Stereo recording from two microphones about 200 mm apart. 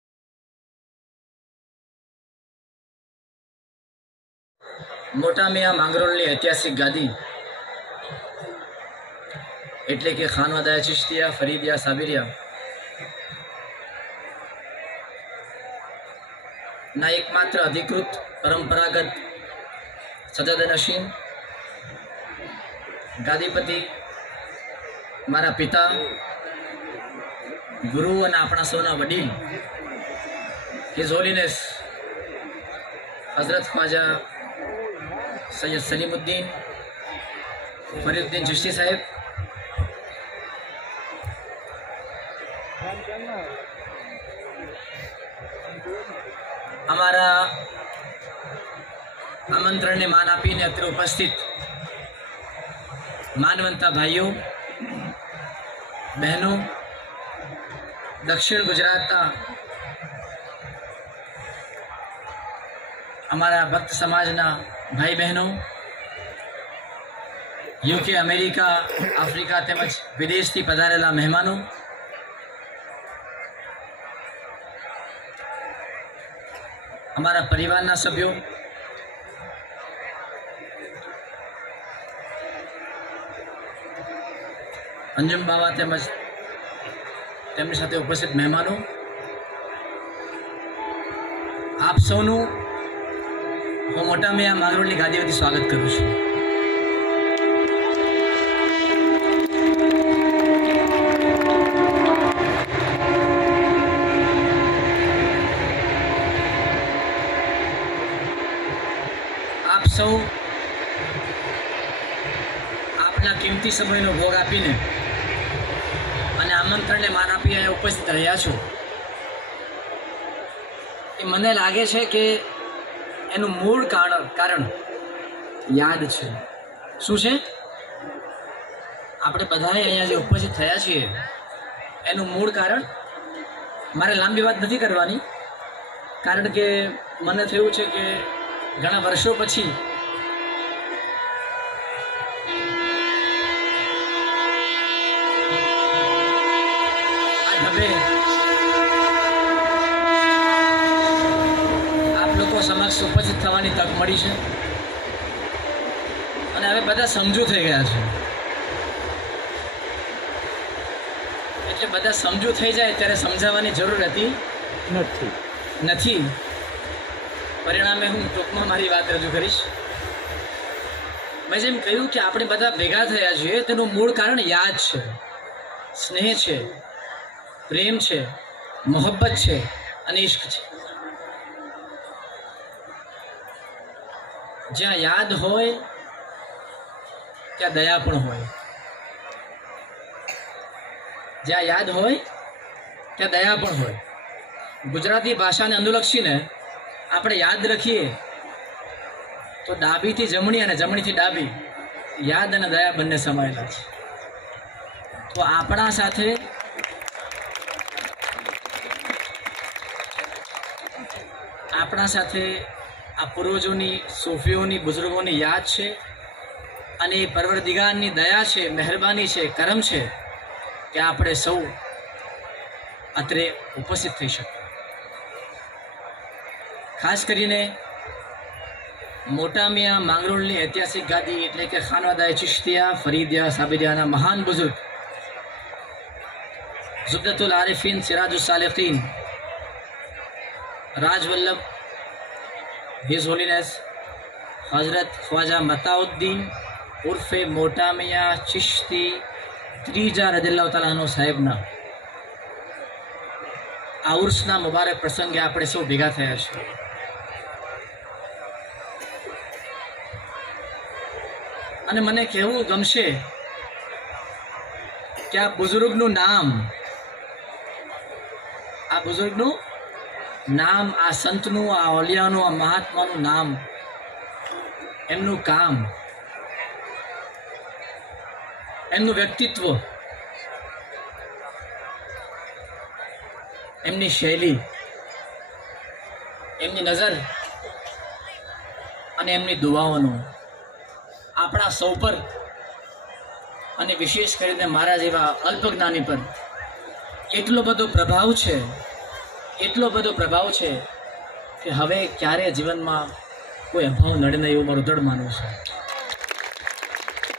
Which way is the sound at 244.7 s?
60° left (ahead or behind).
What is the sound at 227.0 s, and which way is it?
A man's voice, 60° left (ahead or behind).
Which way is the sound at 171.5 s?
60° left (ahead or behind).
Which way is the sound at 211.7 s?
60° left (ahead or behind).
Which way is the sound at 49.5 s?
60° left (ahead or behind).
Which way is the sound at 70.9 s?
65° left (ahead or behind).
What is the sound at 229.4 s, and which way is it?
A man's voice, 60° left (ahead or behind).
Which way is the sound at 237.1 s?
60° left (ahead or behind).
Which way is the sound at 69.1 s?
65° left (ahead or behind).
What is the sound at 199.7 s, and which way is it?
A man's voice, 60° left (ahead or behind).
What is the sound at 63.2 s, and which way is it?
A man's voice, 60° left (ahead or behind).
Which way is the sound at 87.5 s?
60° left (ahead or behind).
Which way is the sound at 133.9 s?
60° left (ahead or behind).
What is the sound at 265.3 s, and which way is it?
A man's voice, 60° left (ahead or behind).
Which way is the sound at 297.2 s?
60° right (ahead or behind).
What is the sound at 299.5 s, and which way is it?
A man's voice, 60° right (ahead or behind).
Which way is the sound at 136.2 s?
60° left (ahead or behind).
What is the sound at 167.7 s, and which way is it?
Speech, 55° left (ahead or behind).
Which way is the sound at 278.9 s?
60° left (ahead or behind).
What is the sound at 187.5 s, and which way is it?
Speech, 55° left (ahead or behind).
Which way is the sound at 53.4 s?
55° left (ahead or behind).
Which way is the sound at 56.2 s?
60° left (ahead or behind).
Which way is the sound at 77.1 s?
60° left (ahead or behind).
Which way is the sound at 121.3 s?
15° left (ahead or behind).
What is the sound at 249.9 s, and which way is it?
A man's voice, 60° left (ahead or behind).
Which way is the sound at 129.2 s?
25° left (ahead or behind).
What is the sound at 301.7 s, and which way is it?
A man's voice, 20° right (ahead or behind).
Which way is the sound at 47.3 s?
60° left (ahead or behind).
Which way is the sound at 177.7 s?
55° left (ahead or behind).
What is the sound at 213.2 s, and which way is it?
A man's voice, 60° left (ahead or behind).